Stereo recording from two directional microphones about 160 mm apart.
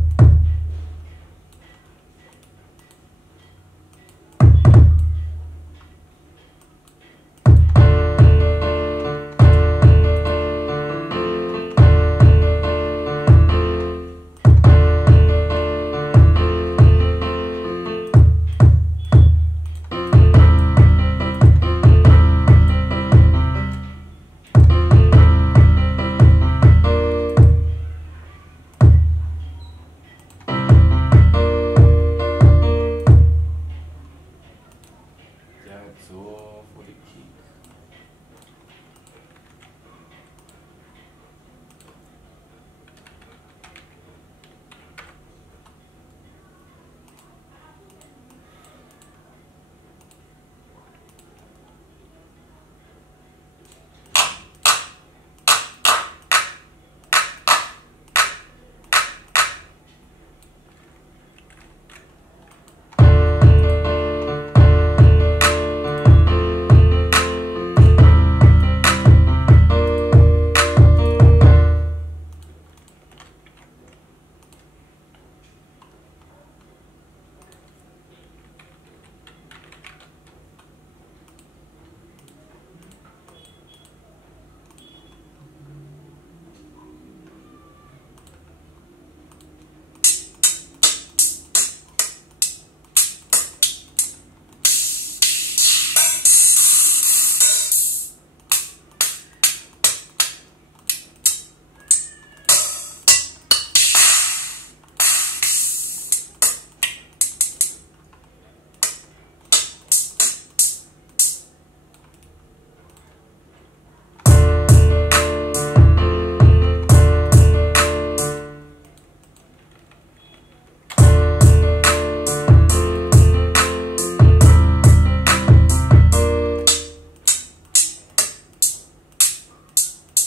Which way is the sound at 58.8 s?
15° left (ahead or behind).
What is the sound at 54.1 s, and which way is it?
Mechanisms, 15° left (ahead or behind).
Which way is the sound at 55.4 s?
15° left (ahead or behind).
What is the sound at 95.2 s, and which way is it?
Music, 15° left (ahead or behind).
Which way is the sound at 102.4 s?
15° left (ahead or behind).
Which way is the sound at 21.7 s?
20° left (ahead or behind).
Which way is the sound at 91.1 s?
15° left (ahead or behind).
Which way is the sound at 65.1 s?
15° left (ahead or behind).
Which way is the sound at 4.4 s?
15° left (ahead or behind).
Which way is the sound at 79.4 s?
10° left (ahead or behind).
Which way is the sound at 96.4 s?
15° left (ahead or behind).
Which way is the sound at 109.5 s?
15° left (ahead or behind).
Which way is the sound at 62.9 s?
20° left (ahead or behind).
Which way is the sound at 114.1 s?
15° left (ahead or behind).